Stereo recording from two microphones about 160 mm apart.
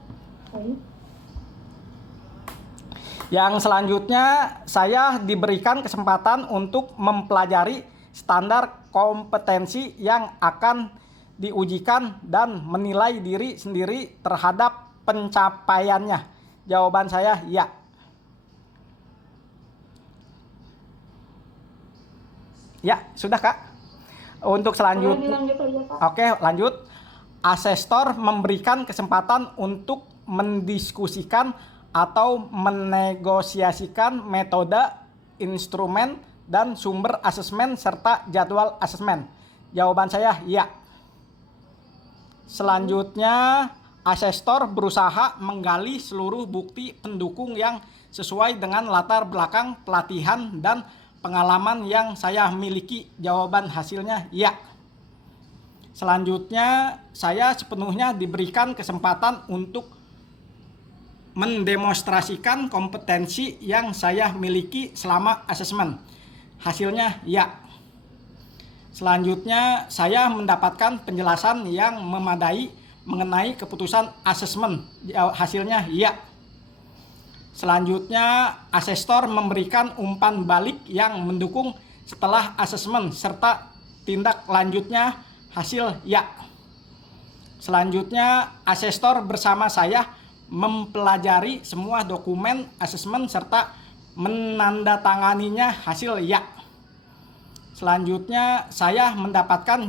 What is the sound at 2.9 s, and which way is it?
Speech, 20° left (ahead or behind).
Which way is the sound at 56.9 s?
25° left (ahead or behind).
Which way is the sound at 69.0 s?
40° left (ahead or behind).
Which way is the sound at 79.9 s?
30° left (ahead or behind).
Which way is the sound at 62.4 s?
45° left (ahead or behind).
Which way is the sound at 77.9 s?
40° left (ahead or behind).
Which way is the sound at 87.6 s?
35° left (ahead or behind).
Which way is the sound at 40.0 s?
20° left (ahead or behind).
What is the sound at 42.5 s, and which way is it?
Speech, 30° left (ahead or behind).